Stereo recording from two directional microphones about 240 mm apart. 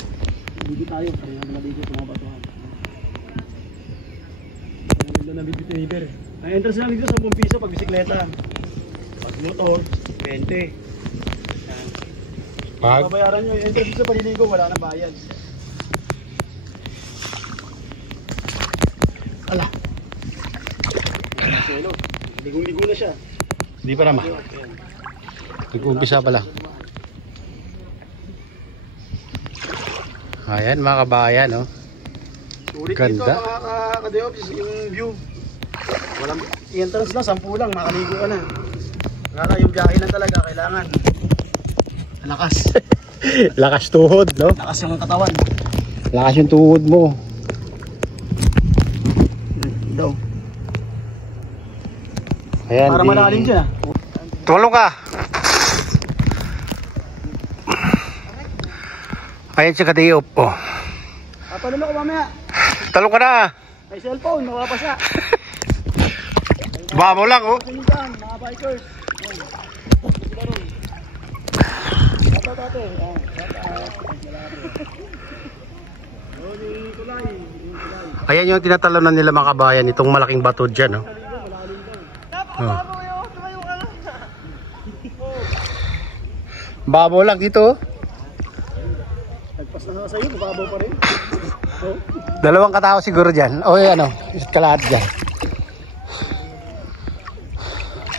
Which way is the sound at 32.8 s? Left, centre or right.
Centre.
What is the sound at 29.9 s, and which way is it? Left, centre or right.
Speech, centre.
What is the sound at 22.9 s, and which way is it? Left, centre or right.
Speech, right.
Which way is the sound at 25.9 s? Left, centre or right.
Right.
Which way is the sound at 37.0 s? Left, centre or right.
Centre.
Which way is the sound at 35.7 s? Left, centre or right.
Centre.